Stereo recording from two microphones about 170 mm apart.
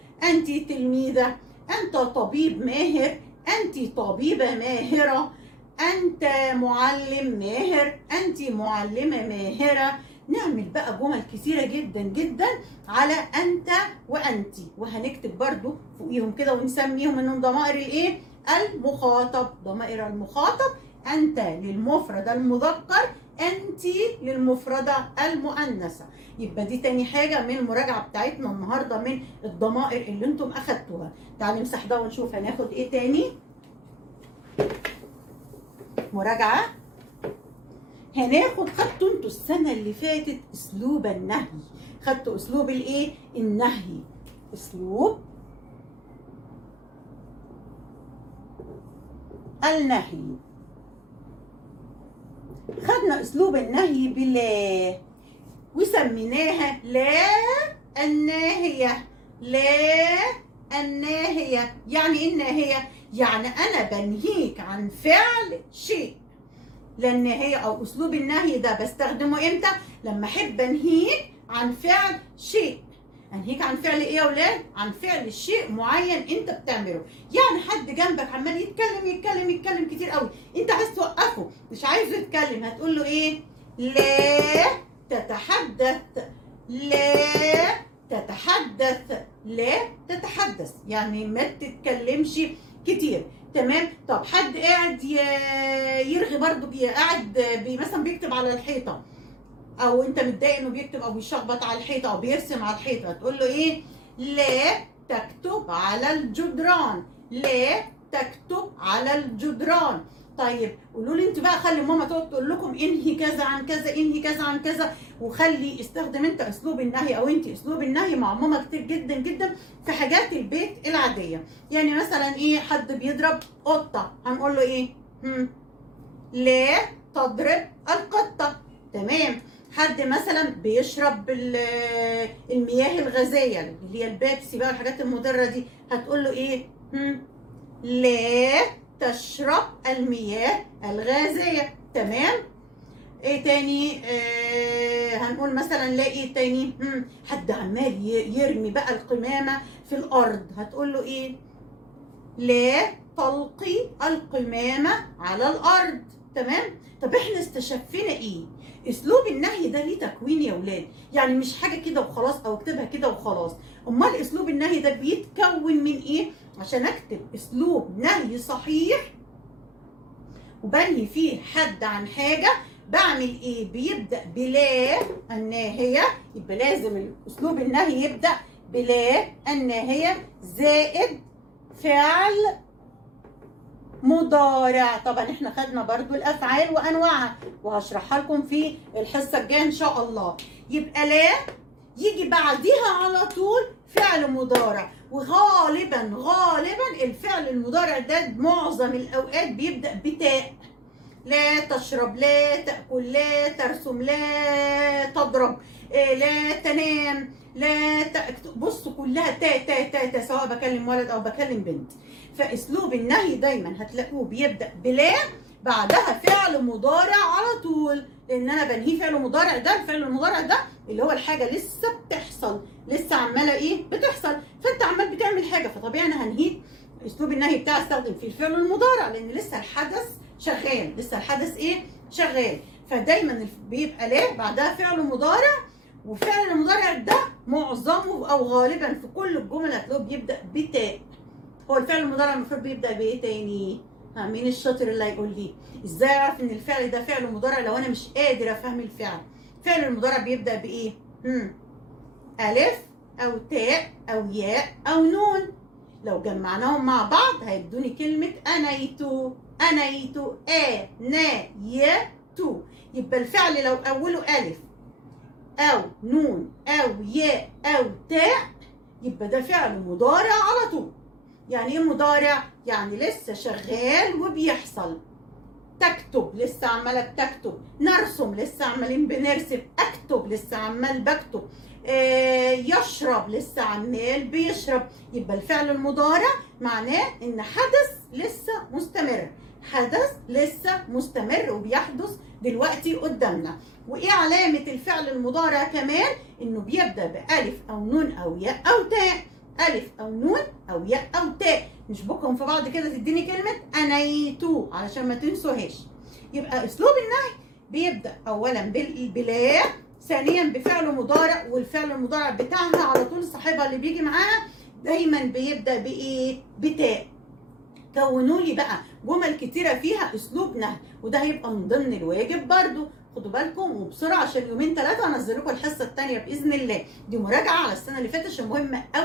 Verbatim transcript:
أنت تلميذة، أنت طبيب ماهر، أنت طبيبة ماهرة، أنت معلم ماهر، أنت معلمة ماهرة. نعمل بقى جمل كثيرة جدا جدا على أنت وأنت، وهنكتب برضو فوقيهم كده ونسميهم إنهم ضمائر الإيه؟ المخاطب. ضمائر المخاطب: أنت للمفرد المذكر، أنت للمفردة المؤنثة. يبقى دي تاني حاجة من المراجعة بتاعتنا النهاردة من الضمائر اللي انتم أخدتوها. تعالوا نمسح ده ونشوف هناخد إيه تاني. مراجعة هناخد، خدتوا انتوا السنة اللي فاتت أسلوب النهي، خدتوا أسلوب الإيه؟ النهي. أسلوب النهي. خدنا أسلوب النهي بلا وسميناها لا الناهية. لا الناهية يعني إيه الناهية؟ يعني أنا بنهيك عن فعل شيء. لا الناهية أو أسلوب النهي ده بستخدمه إمتى؟ لما أحب أنهيك عن فعل شيء. أنهيك عن فعل إيه يا أولاد؟ عن فعل شيء معين أنت بتعمله. يعني حد جنبك عمال يتكلم يتكلم يتكلم كتير قوي، أنت عايز توقفه، مش عايزه يتكلم، هتقول له إيه؟ لا تتحدث. لا تتحدث. لا تتحدث يعني ما تتكلمش كتير. تمام؟ طب حد قاعد يرغي برضه، قاعد مثلا بيكتب على الحيطة، او انت متضايق انه بيكتب او بيشخبط على الحيطه او بيرسم على الحيطه، تقول له ايه؟ لا تكتب على الجدران. لا تكتب على الجدران. طيب قولوا لي انت بقى، خلي ماما تقعد تقول لكم انهي كذا عن كذا، انهي كذا عن كذا، وخلي استخدم انت اسلوب النهي او انت اسلوب النهي مع ماما كتير جدا جدا في حاجات البيت العاديه. يعني مثلا ايه؟ حد بيضرب قطه، هنقول له ايه؟ هم لا تضرب القطه. تمام؟ حد مثلا بيشرب المياه الغازيه اللي هي البيبسي بقى الحاجات المضره دي، هتقول له ايه؟ هم لا تشرب المياه الغازيه. تمام؟ ايه تاني؟ آه هنقول مثلا لا ايه تاني؟ هم حد عمال يرمي بقى القمامه في الارض، هتقول له ايه؟ لا تلقي القمامه على الارض. تمام؟ طب احنا استشفينا ايه؟ اسلوب النهي ده ليه تكوين يا ولاد، يعني مش حاجه كده وخلاص او اكتبها كده وخلاص. امال اسلوب النهي ده بيتكون من ايه؟ عشان اكتب اسلوب نهي صحيح وبنهي فيه حد عن حاجه، بعمل ايه؟ بيبدا بلا الناهيه. يبقى لازم اسلوب النهي يبدا بلا الناهيه زائد فعل مضارع. طبعا احنا خدنا برضو الافعال وانواعها وهشرحها لكم في الحصه الجايه ان شاء الله. يبقى لا يجي بعديها على طول فعل مضارع، وغالبا غالبا الفعل المضارع ده معظم الاوقات بيبدا بتاء. لا تشرب، لا تاكل، لا ترسم، لا تضرب، لا تنام، لا تكتب. بصوا كلها تا تا تا تا سواء بكلم ولد او بكلم بنت. فاسلوب النهي دايما هتلاقوه بيبدا بلا بعدها فعل مضارع على طول، لان انا بنهي فعل مضارع. ده الفعل المضارع ده اللي هو الحاجه لسه بتحصل، لسه عماله ايه بتحصل، فانت عمال بتعمل حاجه، فطبيعي انا هنهيك. اسلوب النهي بتاعي استخدم فيه الفعل المضارع لان لسه الحدث شغال، لسه الحدث ايه شغال. فدايما بيبقى لا بعدها فعل مضارع، وفعل المضارع ده معظمه او غالبا في كل الجمل هتلاقوه بيبدا بتاء. هو الفعل المضارع المفروض بيبدا بايه تاني؟ ها مين الشاطر اللي هيقول لي؟ ازاي اعرف ان الفعل ده فعل مضارع لو انا مش قادر افهم الفعل؟ فعل المضارع بيبدا بايه؟ امم الف او تاء او ياء او نون. لو جمعناهم مع بعض هيدوني كلمه انيتو. انيتو ا نا يا تو. يبقى الفعل لو اوله الف او نون او ياء او تاء يبقى ده فعل مضارع على طول. يعني ايه مضارع؟ يعني لسه شغال وبيحصل. تكتب لسه عماله بتكتب، نرسم لسه عمالين بنرسم، اكتب لسه عمال بكتب، آه يشرب لسه عمال بيشرب. يبقى الفعل المضارع معناه ان حدث لسه مستمر، حدث لسه مستمر وبيحدث دلوقتي قدامنا. وايه علامه الفعل المضارع كمان؟ انه بيبدا بالف او نون او ياء او تاء. الف او نون او ياء او تاء، نشبكهم في بعض كده تديني كلمه انيتو علشان ما تنسوهاش. يبقى اسلوب النهي بيبدا اولا بلا، ثانيا بفعل مضارع، والفعل المضارع بتاعها على طول صاحبها اللي بيجي معاها دايما بيبدا بايه؟ بتاء. كونوا لي بقى جمل كتيره فيها اسلوب نهي، وده هيبقى من ضمن الواجب برده. خدوا بالكم وبسرعه عشان يومين ثلاثه هنزل لكم الحصه الثانيه باذن الله. دي مراجعه على السنه اللي فاتت عشان مهمه قوي.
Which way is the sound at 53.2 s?
20° left (ahead or behind).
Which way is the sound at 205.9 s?
20° left (ahead or behind).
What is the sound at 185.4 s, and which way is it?
A woman's voice, 20° left (ahead or behind).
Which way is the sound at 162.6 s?
25° left (ahead or behind).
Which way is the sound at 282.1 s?
20° left (ahead or behind).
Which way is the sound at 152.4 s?
20° left (ahead or behind).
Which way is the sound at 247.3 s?
20° left (ahead or behind).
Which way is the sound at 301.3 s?
20° left (ahead or behind).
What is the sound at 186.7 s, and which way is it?
A woman's voice, 20° left (ahead or behind).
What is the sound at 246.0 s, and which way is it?
Speech, centre (ahead or behind).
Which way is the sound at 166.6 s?
20° left (ahead or behind).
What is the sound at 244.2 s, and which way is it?
A woman's voice, 25° left (ahead or behind).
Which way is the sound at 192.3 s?
25° left (ahead or behind).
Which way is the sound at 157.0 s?
20° left (ahead or behind).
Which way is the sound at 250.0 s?
20° left (ahead or behind).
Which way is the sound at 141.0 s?
20° left (ahead or behind).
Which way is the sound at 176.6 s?
Centre (ahead or behind).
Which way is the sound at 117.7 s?
20° left (ahead or behind).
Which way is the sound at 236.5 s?
20° left (ahead or behind).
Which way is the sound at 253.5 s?
20° left (ahead or behind).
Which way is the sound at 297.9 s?
20° left (ahead or behind).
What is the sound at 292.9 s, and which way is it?
A woman's voice, 20° left (ahead or behind).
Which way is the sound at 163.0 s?
Centre (ahead or behind).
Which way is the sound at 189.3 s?
30° left (ahead or behind).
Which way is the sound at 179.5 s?
15° right (ahead or behind).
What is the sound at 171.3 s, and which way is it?
A child's voice, 20° left (ahead or behind).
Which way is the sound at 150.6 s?
20° left (ahead or behind).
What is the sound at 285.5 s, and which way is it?
A woman's voice, 20° left (ahead or behind).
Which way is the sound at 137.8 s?
20° left (ahead or behind).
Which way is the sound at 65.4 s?
Centre (ahead or behind).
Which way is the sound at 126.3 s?
20° left (ahead or behind).